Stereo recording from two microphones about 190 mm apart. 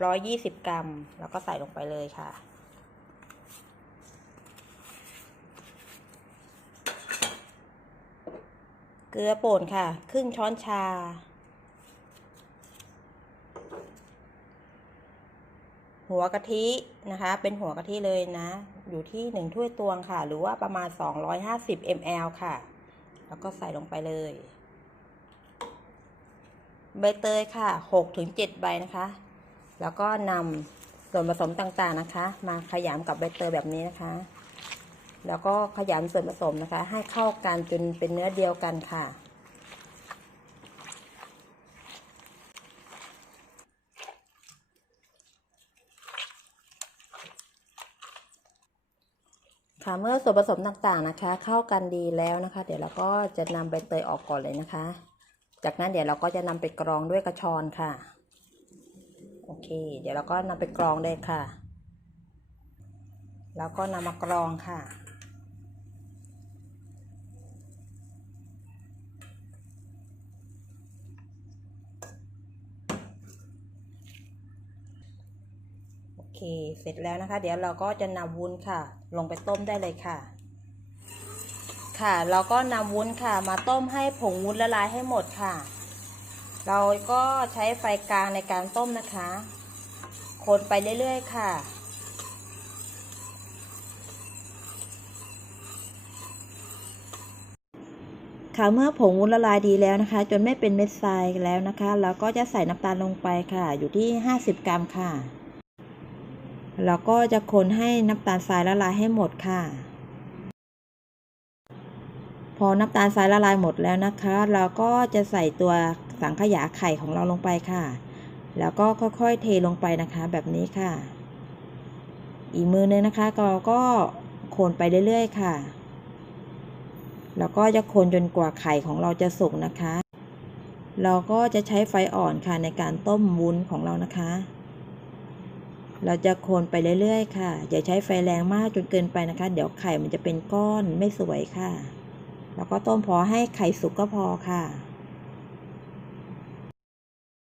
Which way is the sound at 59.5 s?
10° left (ahead or behind).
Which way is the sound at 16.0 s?
Centre (ahead or behind).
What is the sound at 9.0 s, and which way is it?
A woman's voice, 10° left (ahead or behind).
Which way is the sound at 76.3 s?
10° right (ahead or behind).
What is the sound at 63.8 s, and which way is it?
Speech, centre (ahead or behind).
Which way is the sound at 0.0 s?
5° left (ahead or behind).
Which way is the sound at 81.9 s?
Centre (ahead or behind).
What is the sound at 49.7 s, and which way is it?
A woman's voice, 10° left (ahead or behind).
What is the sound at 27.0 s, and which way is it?
A woman's voice, centre (ahead or behind).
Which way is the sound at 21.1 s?
5° right (ahead or behind).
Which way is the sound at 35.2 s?
10° left (ahead or behind).